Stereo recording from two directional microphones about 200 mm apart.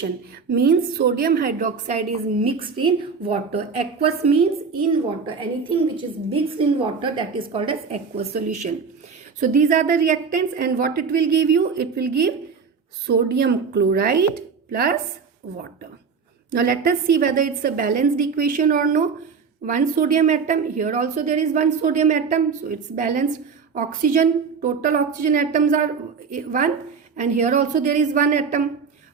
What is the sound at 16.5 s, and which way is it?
A woman's voice, 50° right (ahead or behind).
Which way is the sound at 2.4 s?
25° right (ahead or behind).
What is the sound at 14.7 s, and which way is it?
Speech, 50° right (ahead or behind).